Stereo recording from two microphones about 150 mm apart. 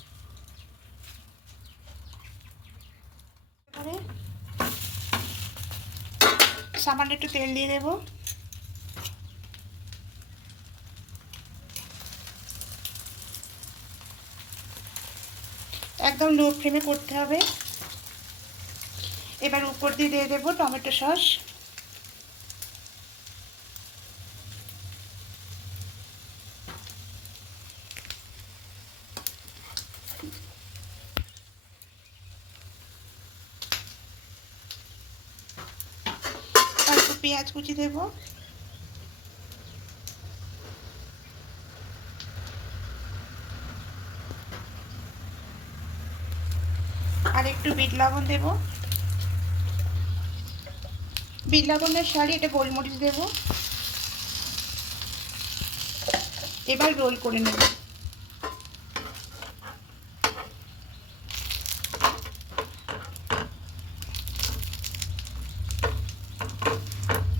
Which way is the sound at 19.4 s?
50° right (ahead or behind).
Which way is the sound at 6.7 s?
55° right (ahead or behind).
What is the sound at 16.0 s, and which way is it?
Sizzle, 50° right (ahead or behind).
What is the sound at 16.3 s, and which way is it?
Stir, 45° right (ahead or behind).